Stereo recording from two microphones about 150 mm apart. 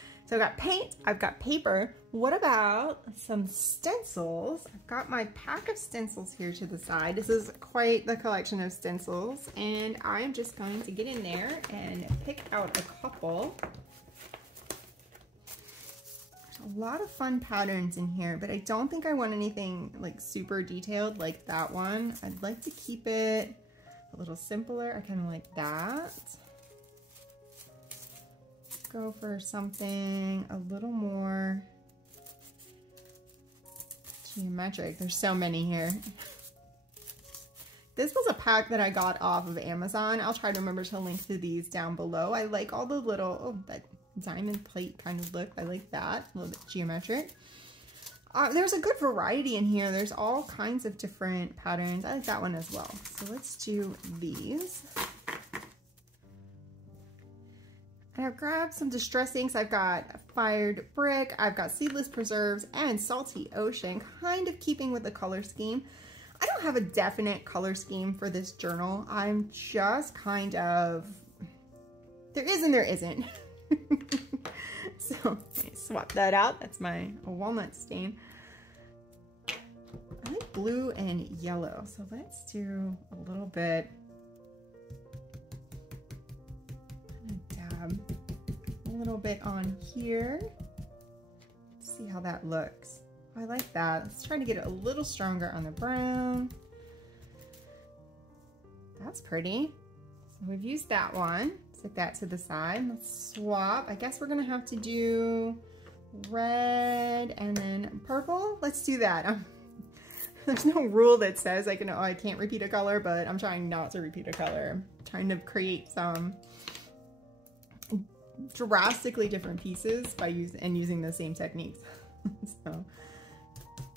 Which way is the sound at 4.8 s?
15° left (ahead or behind).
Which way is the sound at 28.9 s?
30° right (ahead or behind).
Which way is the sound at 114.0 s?
50° right (ahead or behind).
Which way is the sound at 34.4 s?
25° right (ahead or behind).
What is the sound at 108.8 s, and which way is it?
Speech, 20° right (ahead or behind).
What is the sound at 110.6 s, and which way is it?
Speech, 15° right (ahead or behind).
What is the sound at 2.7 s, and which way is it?
Speech, 45° right (ahead or behind).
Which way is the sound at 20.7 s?
25° right (ahead or behind).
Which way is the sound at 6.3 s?
25° right (ahead or behind).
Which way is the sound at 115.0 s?
25° right (ahead or behind).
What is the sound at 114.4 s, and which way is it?
Hands, 35° right (ahead or behind).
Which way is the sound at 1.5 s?
30° right (ahead or behind).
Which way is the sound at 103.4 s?
25° right (ahead or behind).